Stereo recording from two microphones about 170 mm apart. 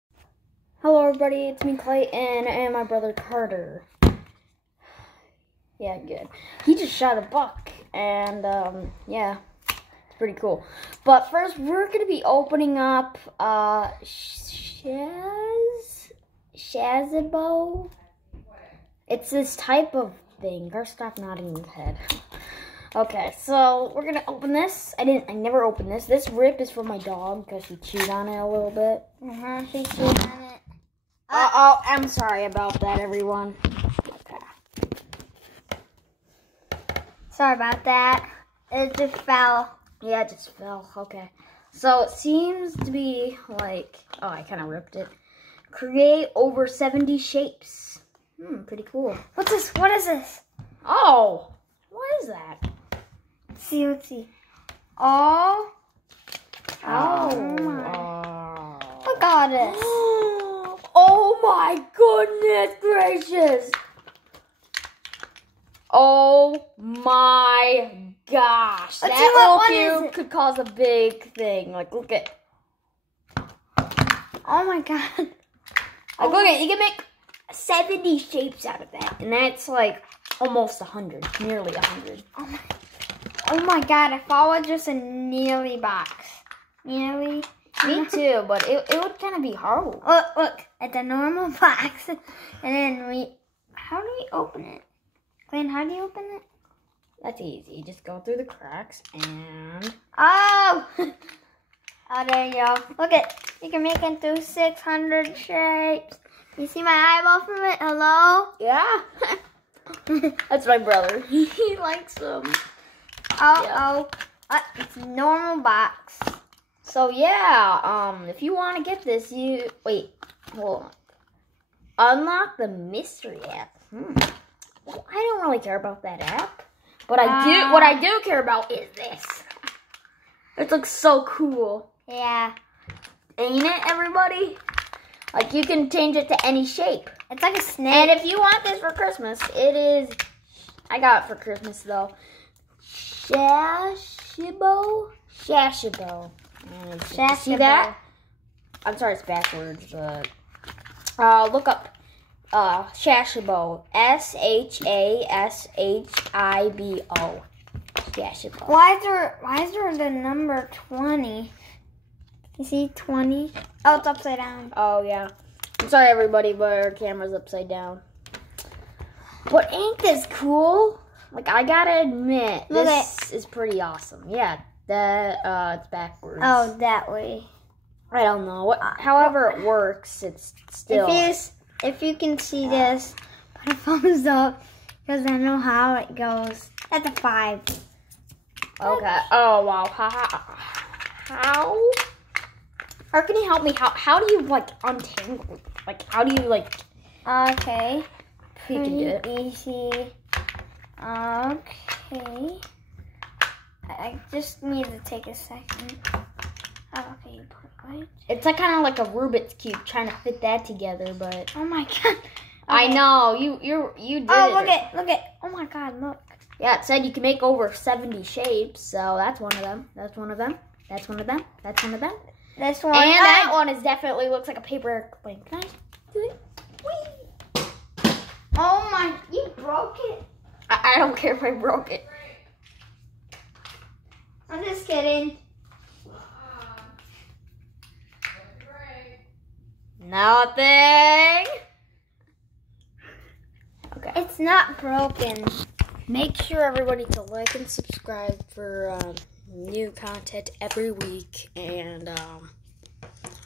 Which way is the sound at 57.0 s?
15° left (ahead or behind).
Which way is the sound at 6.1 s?
Centre (ahead or behind).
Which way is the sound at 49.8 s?
10° left (ahead or behind).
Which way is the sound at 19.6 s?
5° right (ahead or behind).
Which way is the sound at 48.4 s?
10° right (ahead or behind).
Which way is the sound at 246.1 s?
Centre (ahead or behind).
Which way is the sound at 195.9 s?
10° right (ahead or behind).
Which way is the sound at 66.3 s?
10° right (ahead or behind).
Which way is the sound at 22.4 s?
5° right (ahead or behind).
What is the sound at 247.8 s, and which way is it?
Speech, 10° left (ahead or behind).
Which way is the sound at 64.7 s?
5° right (ahead or behind).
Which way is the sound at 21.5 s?
Centre (ahead or behind).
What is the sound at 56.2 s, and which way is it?
Scissors, 20° left (ahead or behind).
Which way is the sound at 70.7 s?
5° right (ahead or behind).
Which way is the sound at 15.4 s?
5° right (ahead or behind).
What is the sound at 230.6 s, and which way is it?
A woman's voice, 15° right (ahead or behind).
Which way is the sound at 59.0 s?
20° left (ahead or behind).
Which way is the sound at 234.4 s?
10° left (ahead or behind).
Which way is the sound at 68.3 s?
15° right (ahead or behind).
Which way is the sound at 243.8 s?
15° right (ahead or behind).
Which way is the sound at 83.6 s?
15° left (ahead or behind).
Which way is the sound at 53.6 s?
15° left (ahead or behind).